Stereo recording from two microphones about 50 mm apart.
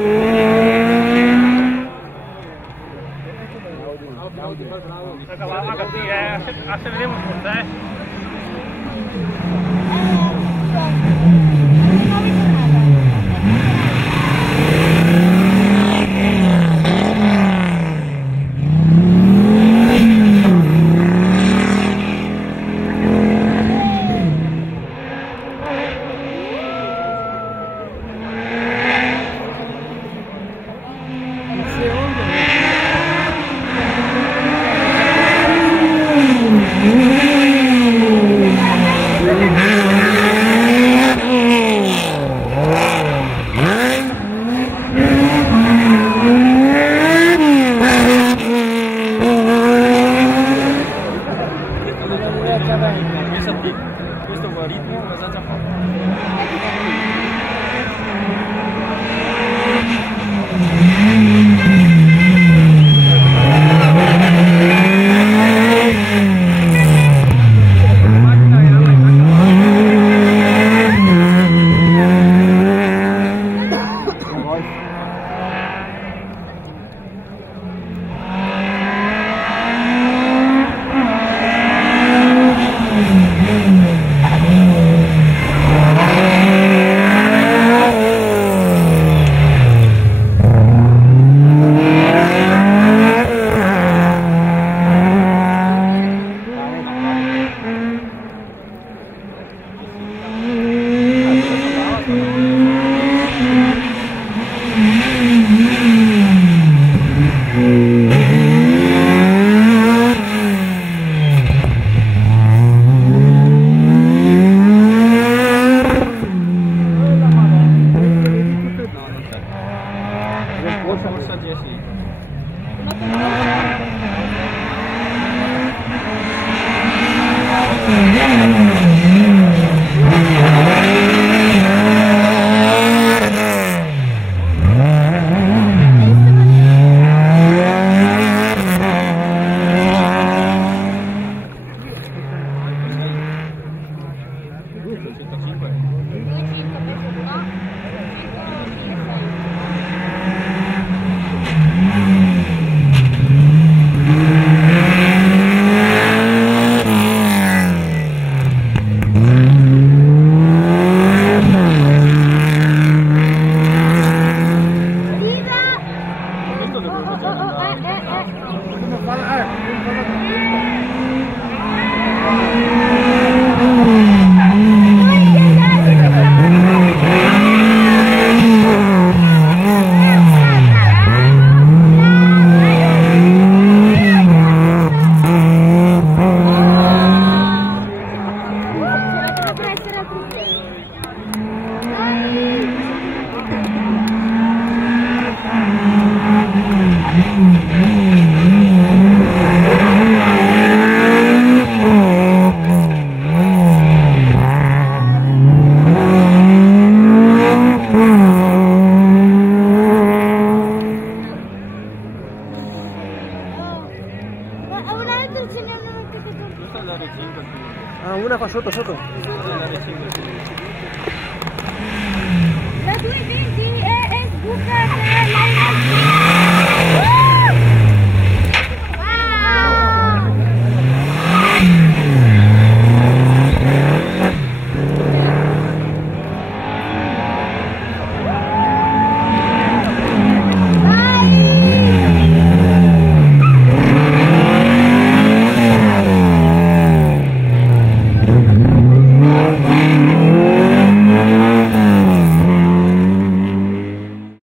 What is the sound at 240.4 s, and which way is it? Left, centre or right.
Music, left.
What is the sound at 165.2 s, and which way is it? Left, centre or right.
Music, left.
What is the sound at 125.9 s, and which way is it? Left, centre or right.
Vehicle, right.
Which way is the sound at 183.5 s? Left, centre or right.
Right.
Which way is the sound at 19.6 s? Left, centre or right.
Centre.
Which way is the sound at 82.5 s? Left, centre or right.
Right.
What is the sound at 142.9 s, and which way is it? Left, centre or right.
Vehicle, left.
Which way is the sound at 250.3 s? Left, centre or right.
Centre.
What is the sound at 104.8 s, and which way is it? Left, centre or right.
Vehicle, centre.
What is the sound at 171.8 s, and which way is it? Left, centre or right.
Vehicle, left.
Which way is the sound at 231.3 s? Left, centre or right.
Centre.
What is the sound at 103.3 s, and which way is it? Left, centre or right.
Vehicle, centre.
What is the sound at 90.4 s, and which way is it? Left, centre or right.
Vehicle, left.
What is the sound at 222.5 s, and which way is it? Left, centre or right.
Vehicle, left.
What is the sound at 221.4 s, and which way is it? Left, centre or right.
Fireworks, right.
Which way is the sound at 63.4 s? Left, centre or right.
Centre.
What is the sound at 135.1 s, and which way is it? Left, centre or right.
Vehicle, left.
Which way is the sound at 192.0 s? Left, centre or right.
Left.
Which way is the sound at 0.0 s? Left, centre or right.
Centre.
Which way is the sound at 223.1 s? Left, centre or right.
Left.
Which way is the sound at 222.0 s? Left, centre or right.
Right.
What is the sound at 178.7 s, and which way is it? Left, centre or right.
Vehicle, centre.